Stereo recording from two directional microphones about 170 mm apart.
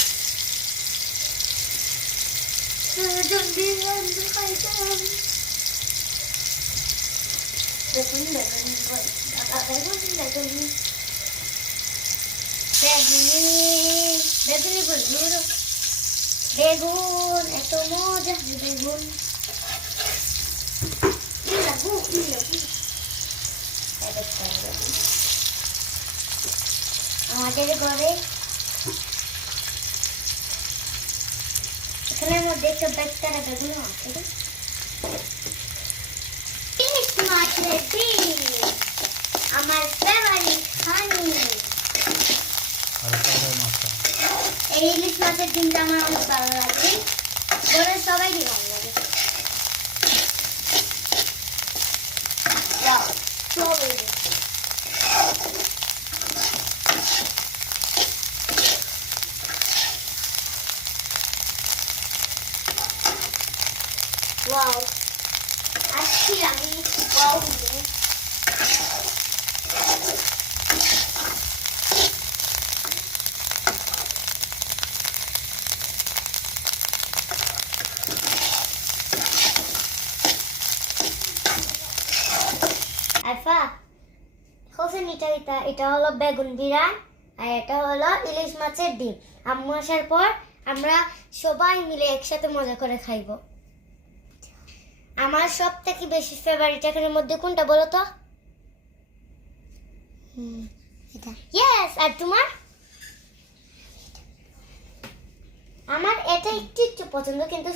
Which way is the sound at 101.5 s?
30° left (ahead or behind).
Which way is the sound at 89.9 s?
35° left (ahead or behind).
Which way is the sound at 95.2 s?
40° left (ahead or behind).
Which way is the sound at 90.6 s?
50° left (ahead or behind).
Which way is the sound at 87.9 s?
15° left (ahead or behind).